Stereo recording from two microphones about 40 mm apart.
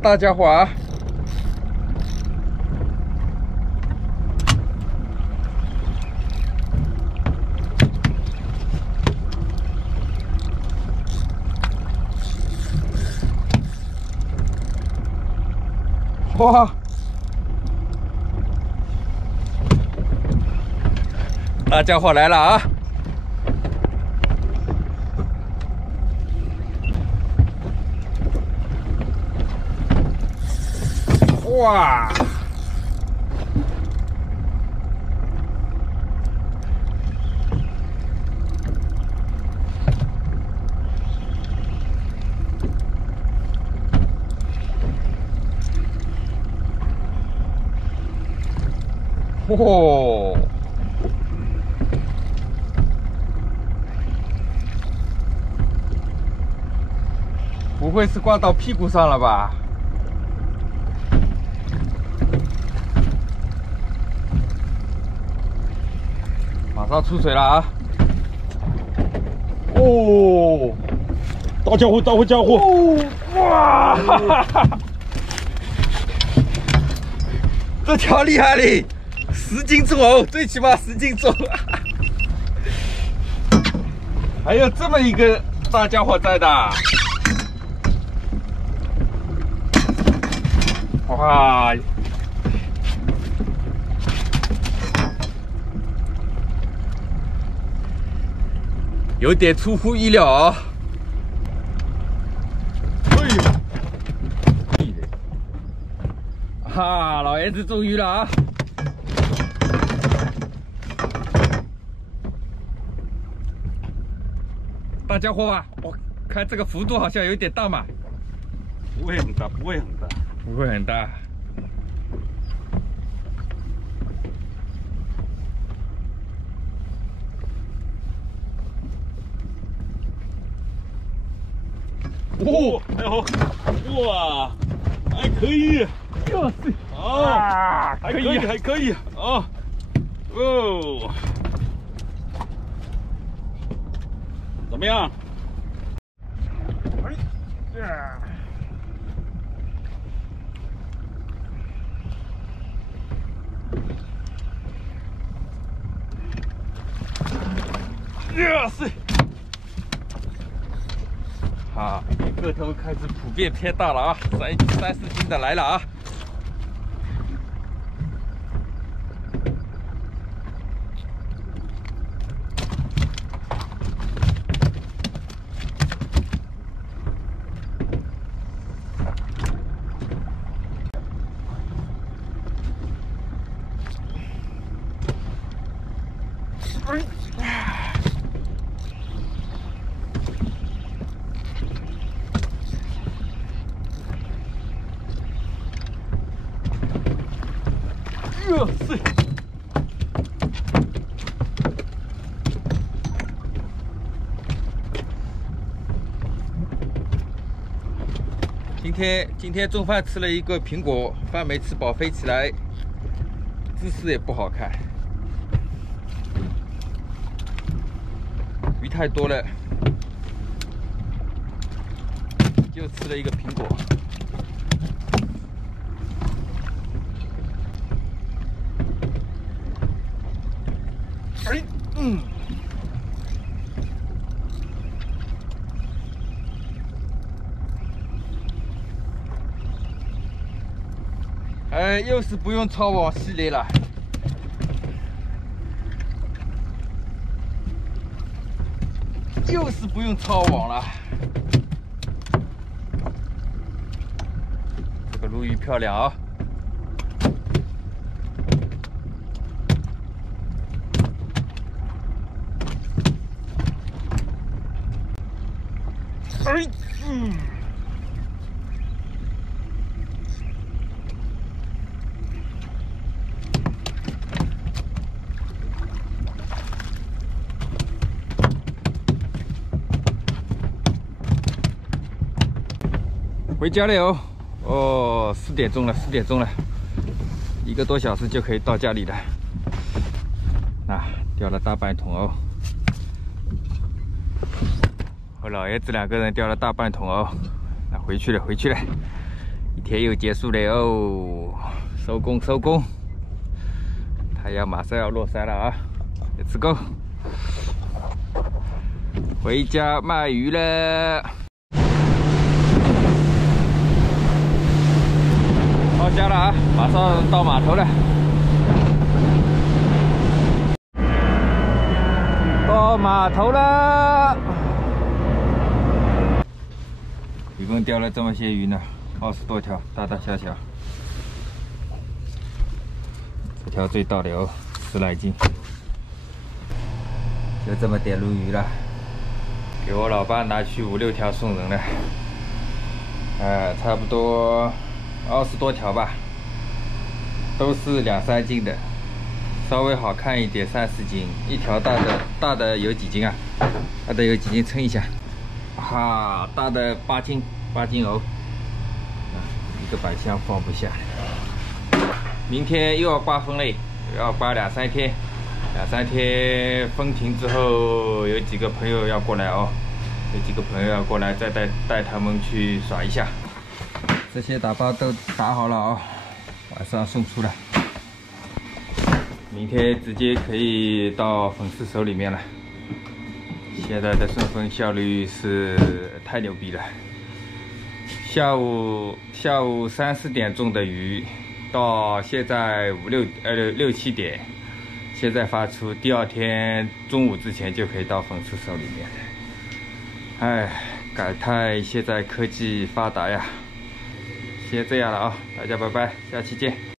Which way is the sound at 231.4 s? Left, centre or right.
Left.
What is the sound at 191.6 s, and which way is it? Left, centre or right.
Vehicle, centre.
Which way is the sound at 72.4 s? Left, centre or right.
Centre.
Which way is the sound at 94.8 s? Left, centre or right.
Centre.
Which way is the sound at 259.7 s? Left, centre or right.
Left.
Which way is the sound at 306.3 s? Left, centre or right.
Left.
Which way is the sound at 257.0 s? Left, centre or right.
Centre.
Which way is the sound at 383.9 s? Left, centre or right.
Centre.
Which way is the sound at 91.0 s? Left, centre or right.
Centre.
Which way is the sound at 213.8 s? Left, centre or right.
Centre.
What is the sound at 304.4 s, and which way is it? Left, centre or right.
Speech, left.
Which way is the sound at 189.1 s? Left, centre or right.
Centre.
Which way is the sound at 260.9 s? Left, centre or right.
Left.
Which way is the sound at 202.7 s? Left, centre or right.
Centre.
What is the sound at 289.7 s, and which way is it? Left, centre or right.
Heart sounds, centre.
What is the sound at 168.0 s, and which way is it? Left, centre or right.
Vehicle, centre.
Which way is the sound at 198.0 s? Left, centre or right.
Left.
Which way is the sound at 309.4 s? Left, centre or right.
Centre.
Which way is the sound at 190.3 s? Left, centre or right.
Centre.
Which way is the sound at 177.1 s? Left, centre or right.
Centre.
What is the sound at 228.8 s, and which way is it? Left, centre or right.
Vehicle, left.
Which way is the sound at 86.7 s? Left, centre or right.
Centre.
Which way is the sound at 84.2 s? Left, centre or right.
Centre.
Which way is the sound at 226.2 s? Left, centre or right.
Centre.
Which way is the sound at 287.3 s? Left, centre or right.
Centre.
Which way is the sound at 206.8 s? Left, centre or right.
Centre.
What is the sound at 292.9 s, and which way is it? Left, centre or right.
Basketball bounce, centre.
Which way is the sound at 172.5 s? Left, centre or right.
Centre.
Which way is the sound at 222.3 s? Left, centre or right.
Centre.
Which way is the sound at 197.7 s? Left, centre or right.
Left.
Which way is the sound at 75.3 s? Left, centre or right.
Centre.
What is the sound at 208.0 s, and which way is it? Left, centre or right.
Speech, centre.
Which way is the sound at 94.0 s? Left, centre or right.
Centre.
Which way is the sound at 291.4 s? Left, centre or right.
Left.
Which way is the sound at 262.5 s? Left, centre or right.
Left.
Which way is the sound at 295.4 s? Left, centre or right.
Left.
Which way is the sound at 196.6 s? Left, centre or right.
Centre.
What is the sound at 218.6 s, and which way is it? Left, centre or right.
Vehicle, centre.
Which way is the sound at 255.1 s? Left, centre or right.
Centre.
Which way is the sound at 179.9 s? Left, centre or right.
Centre.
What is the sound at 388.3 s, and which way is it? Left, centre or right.
Speech, left.